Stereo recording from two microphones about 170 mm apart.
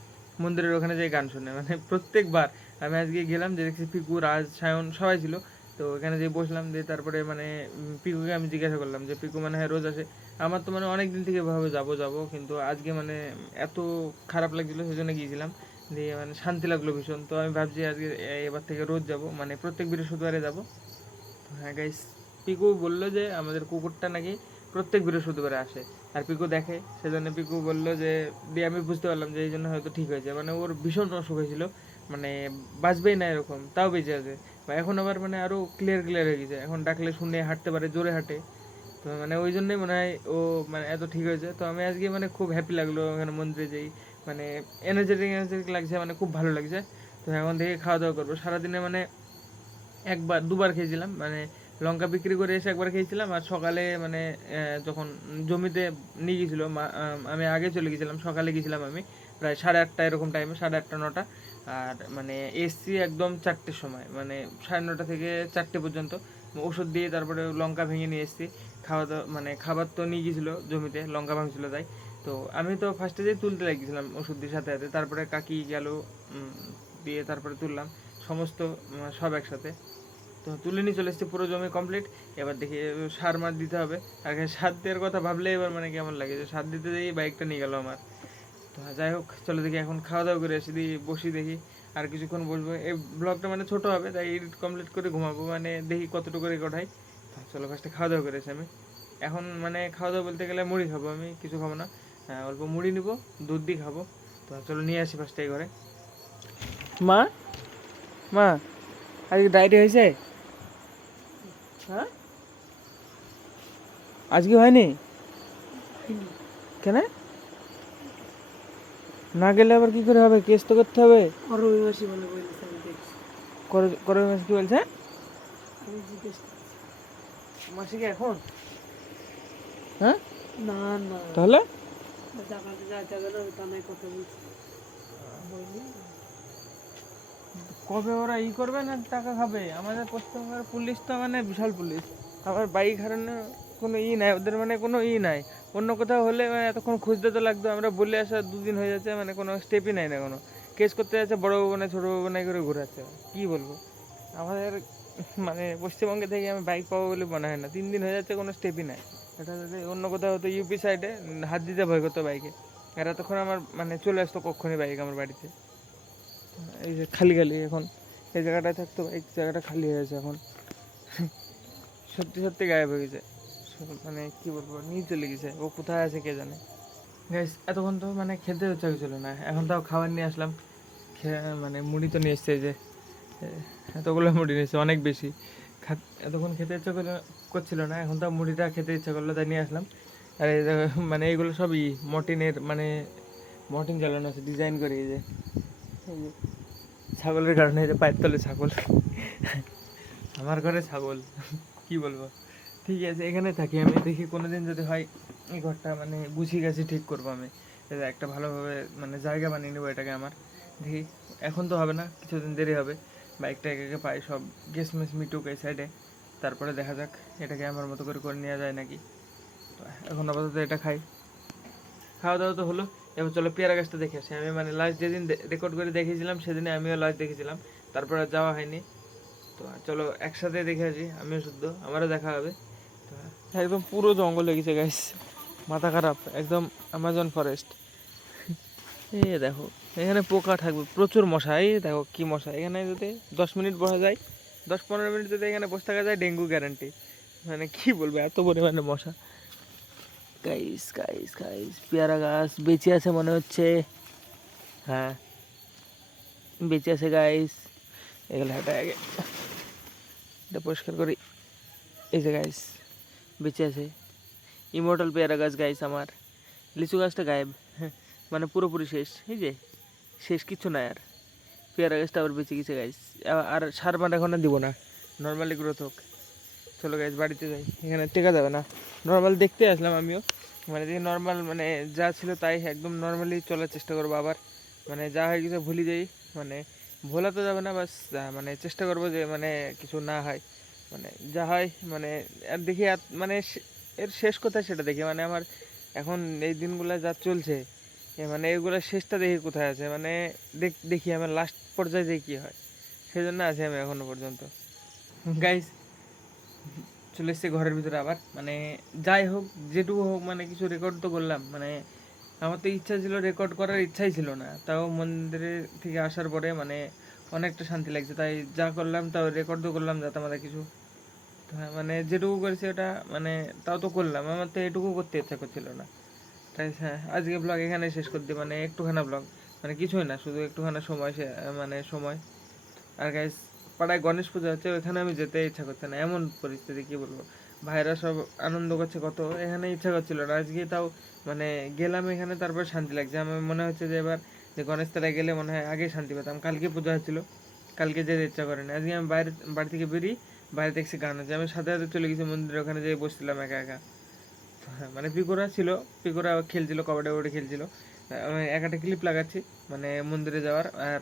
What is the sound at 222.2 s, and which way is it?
Speech, 5° right (ahead or behind).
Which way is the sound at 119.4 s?
15° left (ahead or behind).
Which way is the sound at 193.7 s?
35° left (ahead or behind).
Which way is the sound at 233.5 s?
5° left (ahead or behind).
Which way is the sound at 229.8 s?
5° right (ahead or behind).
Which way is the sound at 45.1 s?
5° right (ahead or behind).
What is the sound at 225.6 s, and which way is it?
Speech, 5° right (ahead or behind).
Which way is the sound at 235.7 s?
10° left (ahead or behind).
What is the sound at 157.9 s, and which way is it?
Speech, 5° right (ahead or behind).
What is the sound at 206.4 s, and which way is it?
Speech, centre (ahead or behind).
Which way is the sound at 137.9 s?
15° right (ahead or behind).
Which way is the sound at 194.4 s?
20° left (ahead or behind).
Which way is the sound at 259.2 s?
Centre (ahead or behind).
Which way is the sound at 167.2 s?
50° left (ahead or behind).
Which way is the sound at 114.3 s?
20° left (ahead or behind).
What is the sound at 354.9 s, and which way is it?
Speech, 5° right (ahead or behind).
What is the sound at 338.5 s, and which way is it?
Speech, 5° right (ahead or behind).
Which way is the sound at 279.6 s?
40° left (ahead or behind).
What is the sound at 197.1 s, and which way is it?
Speech, 10° left (ahead or behind).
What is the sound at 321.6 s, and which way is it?
Speech, centre (ahead or behind).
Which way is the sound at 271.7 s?
5° right (ahead or behind).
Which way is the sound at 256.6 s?
5° right (ahead or behind).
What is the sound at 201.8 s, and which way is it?
Insect, centre (ahead or behind).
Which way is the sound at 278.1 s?
25° left (ahead or behind).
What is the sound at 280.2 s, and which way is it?
Speech, centre (ahead or behind).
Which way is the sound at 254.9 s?
Centre (ahead or behind).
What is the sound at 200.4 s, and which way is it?
Cricket, 5° right (ahead or behind).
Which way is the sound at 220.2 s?
25° right (ahead or behind).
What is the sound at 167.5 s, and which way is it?
Cricket, 25° left (ahead or behind).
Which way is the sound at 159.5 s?
20° right (ahead or behind).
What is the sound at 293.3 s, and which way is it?
Speech, 5° right (ahead or behind).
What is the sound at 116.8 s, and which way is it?
Speech, 10° left (ahead or behind).